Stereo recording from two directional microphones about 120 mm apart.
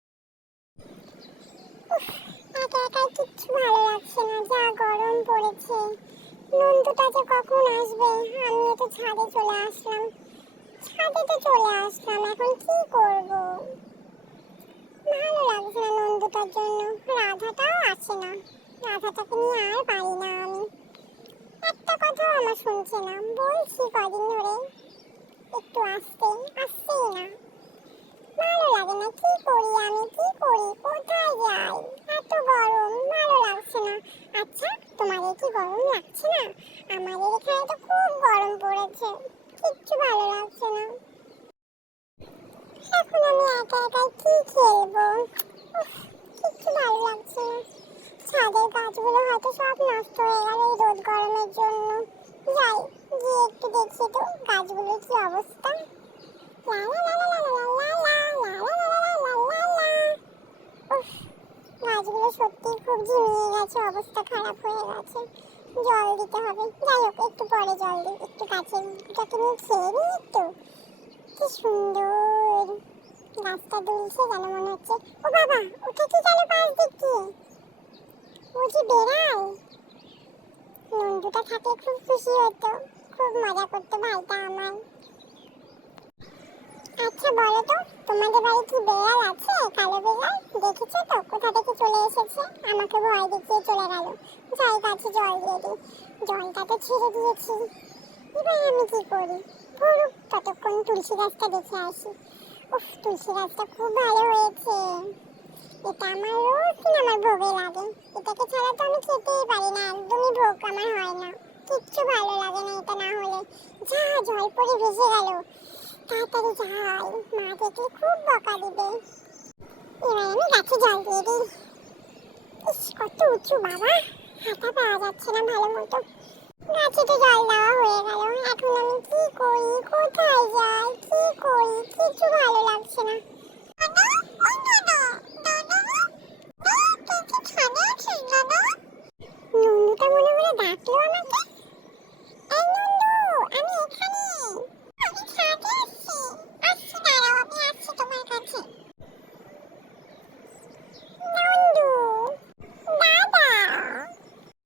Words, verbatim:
একা একা কিচ্ছু ভালো লাগছে না, যা গরম পড়েছে। নন্দুটা যে কখন আসবে, আমিও তো ছাদে চলে আসলাম ছাদে তো চলে আসলাম এখন কি করব? ভালো লাগছে না নন্দুটার জন্য। রাধাটাও আসে না, রাধাটাকে নিয়ে আর পারি না আমি। একটা কথাও আমার শুনছে না, বলছি কদিন ধরে একটু আসতে, আসছেই না। ভালো লাগে না, কি করি আমি, কি করি, কোথায় যাই? এত গরম, ভালো লাগছে না। আচ্ছা তোমাদের কি গরম লাগছে না? আমাদের এখানে তো খুব গরম পড়েছে, কিচ্ছু ভালো লাগছে না। এখন আমি একা একা কি খেলবো, কিচ্ছু ভালো লাগছে না। ছাদের গাছগুলো হয়তো সব নষ্ট হয়ে গেল এই রোদ গরমের জন্য। যাই গিয়ে একটু দেখি তো গাছগুলোর কি অবস্থা। গাছগুলো সত্যি খুব ঝিমিয়ে গেছে, অবস্থা খারাপ হয়ে গেছে, জল দিতে হবে। যাই হোক একটু পরে জল দিই, একটু গাছের গুঁড়োটাকে নিয়ে খেয়ে নিই একটু। কি সুন্দর গাছটা দুলছে, যেন মনে হচ্ছে ও বাবা ওটা কি গেল পাশ দিক দিয়ে, ও যে বেড়ায়। নন্দুটা থাকলে খুব খুশি হতো, খুব মজা করতো ভাইটা আমার। আচ্ছা বলো তো তোমাদের বাড়ি কি বেড়াল আছে? কালো বেড়াল দেখেছো তো? কোথা থেকে চলে এসেছে, আমাকে ভয় দেখিয়ে চলে গেল। যাই গাছে জল দিয়ে দিই। জলটা তো ছেড়ে দিয়েছি, এবার আমি কি করি? ধরুক ততক্ষণ তুলসী গাছটা দেখে আসি। উফ তুলসী গাছটা খুব ভালো হয়েছে, এটা আমার রোজ দিন আমার ভোগে লাগে। এটাকে ছাড়া তো আমি খেতেই পারি না, একদমই ভোগ আমার হয় না, কিচ্ছু ভালো লাগে না এটা না হলে। যা জল পড়ে ভেসে গেল, তাড়াতাড়ি যাই, মা দেখলে খুব বকা দিবে। এবার আমি গাছে জল দিয়ে দিই। ইস কত উঁচু বাবা, হাঁটা পাওয়া যাচ্ছে না ভালো মতো। গাছে তো জল দেওয়া হয়ে গেল, এখন আমি কি করি, কোথায় যাই, কি করি, কিছু ভালো লাগছে না। নন্দুটা মনে মনে ডাকলো আমাকে, এই নন্দু আমি এখানে, আমি ছাদে আসছি, আসছি দাঁড়াও আমি আসছি তোমার কাছে। নন্দু দাদা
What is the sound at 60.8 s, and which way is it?
Dog, 20° right (ahead or behind).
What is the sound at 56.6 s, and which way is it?
Cat, 25° right (ahead or behind).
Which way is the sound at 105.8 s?
20° right (ahead or behind).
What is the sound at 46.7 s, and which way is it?
A child's voice, 30° right (ahead or behind).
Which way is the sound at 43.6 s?
20° right (ahead or behind).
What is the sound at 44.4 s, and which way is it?
A child's voice, 20° right (ahead or behind).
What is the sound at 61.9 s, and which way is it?
Speech, 20° right (ahead or behind).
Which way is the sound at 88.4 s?
20° right (ahead or behind).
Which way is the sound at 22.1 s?
20° right (ahead or behind).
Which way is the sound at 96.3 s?
30° right (ahead or behind).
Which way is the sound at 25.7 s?
20° right (ahead or behind).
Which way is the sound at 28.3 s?
15° right (ahead or behind).